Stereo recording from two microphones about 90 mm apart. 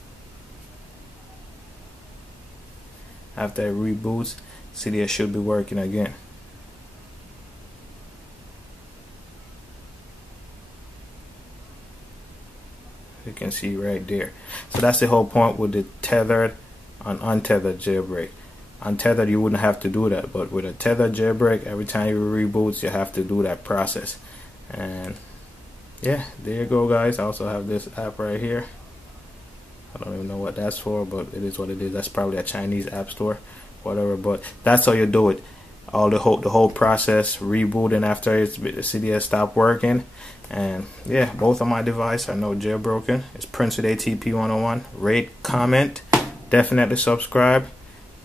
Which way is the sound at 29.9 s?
15° left (ahead or behind).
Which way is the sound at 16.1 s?
15° left (ahead or behind).